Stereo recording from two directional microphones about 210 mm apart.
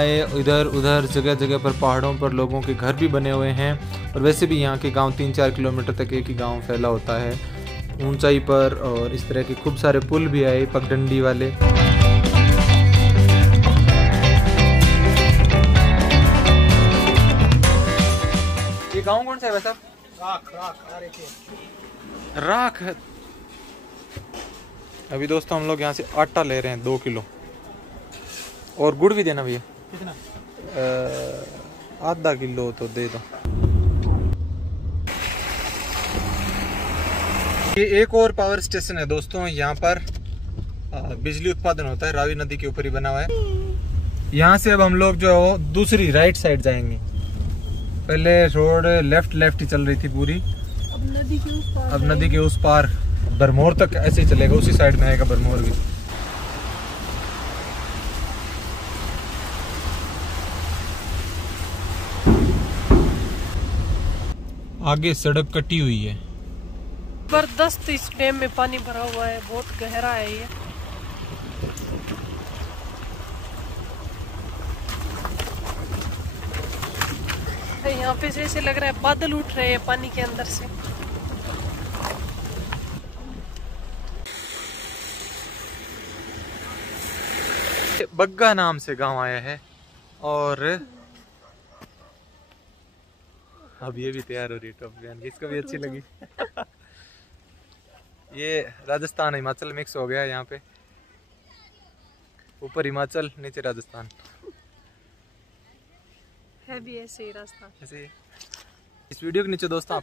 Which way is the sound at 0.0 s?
Centre (ahead or behind).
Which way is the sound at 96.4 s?
10° left (ahead or behind).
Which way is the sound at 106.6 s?
15° right (ahead or behind).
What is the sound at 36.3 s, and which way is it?
Vehicle, 50° right (ahead or behind).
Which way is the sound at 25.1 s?
10° right (ahead or behind).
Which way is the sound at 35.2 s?
45° right (ahead or behind).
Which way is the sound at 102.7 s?
10° left (ahead or behind).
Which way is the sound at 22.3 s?
5° right (ahead or behind).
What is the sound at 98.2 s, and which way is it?
Speech, 5° left (ahead or behind).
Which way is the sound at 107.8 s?
10° left (ahead or behind).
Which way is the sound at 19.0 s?
10° left (ahead or behind).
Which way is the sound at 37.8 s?
Centre (ahead or behind).